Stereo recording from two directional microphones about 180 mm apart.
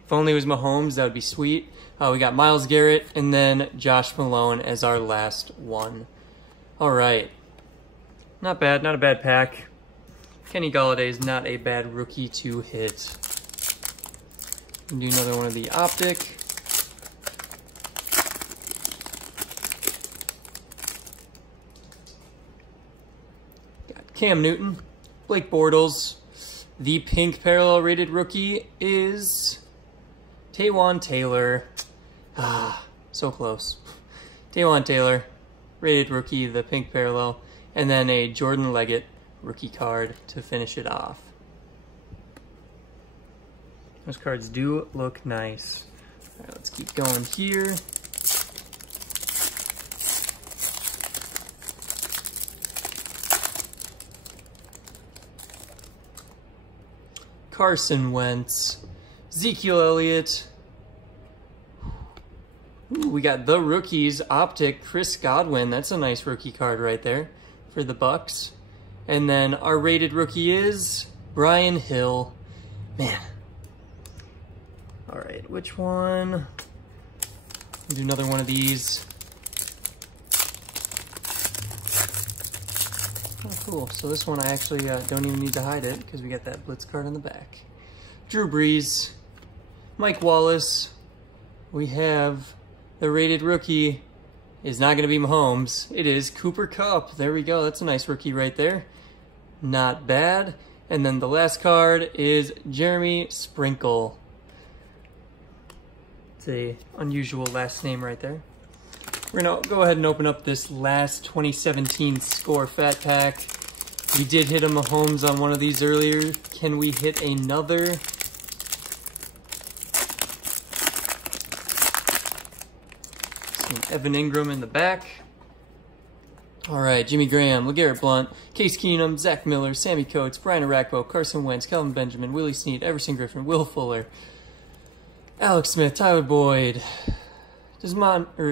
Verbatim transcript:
If only it was Mahomes, that would be sweet. Uh, we got Myles Garrett and then Josh Malone as our last one. All right. Not bad, not a bad pack. Kenny Golladay is not a bad rookie to hit. Do another one of the Optic. Got Cam Newton, Blake Bortles. The pink parallel rated rookie is Taywan Taylor. Ah, so close. Taywan Taylor, rated rookie, the pink parallel. And then a Jordan Leggett rookie card to finish it off. Those cards do look nice. All right, let's keep going here. Carson Wentz, Ezekiel Elliott. Ooh, we got the rookies Optic, Chris Godwin. That's a nice rookie card right there for the Bucks. And then our rated rookie is Brian Hill. Man. All right, which one? We'll do another one of these. Oh, cool. So this one I actually uh, don't even need to hide it because we got that Blitz card on the back. Drew Brees, Mike Wallace. We have the rated rookie is not going to be Mahomes. It is Cooper Kupp. There we go. That's a nice rookie right there. Not bad. And then the last card is Jeremy Sprinkle. It's a unusual last name right there. We're going to go ahead and open up this last twenty seventeen Score Fat Pack. We did hit a Mahomes on one of these earlier. Can we hit another? Some Evan Ingram in the back. All right, Jimmy Graham, LeGarrette Blount, Case Keenum, Zach Miller, Sammy Coates, Brian Arakpo, Carson Wentz, Kelvin Benjamin, Willie Snead, Everson Griffin, Will Fuller, Alex Smith, Tyler Boyd, Desmond, or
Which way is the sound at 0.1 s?
Centre (ahead or behind).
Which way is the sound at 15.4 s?
15° right (ahead or behind).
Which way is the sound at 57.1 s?
20° right (ahead or behind).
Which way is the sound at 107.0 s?
Centre (ahead or behind).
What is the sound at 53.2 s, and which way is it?
Crumpling, 5° right (ahead or behind).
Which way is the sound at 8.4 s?
5° right (ahead or behind).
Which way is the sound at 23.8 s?
20° right (ahead or behind).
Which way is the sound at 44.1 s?
10° left (ahead or behind).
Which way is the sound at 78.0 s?
20° right (ahead or behind).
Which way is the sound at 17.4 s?
5° right (ahead or behind).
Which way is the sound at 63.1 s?
20° right (ahead or behind).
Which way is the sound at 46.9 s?
20° right (ahead or behind).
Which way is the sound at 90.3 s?
20° right (ahead or behind).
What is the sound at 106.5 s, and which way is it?
Speech, 15° left (ahead or behind).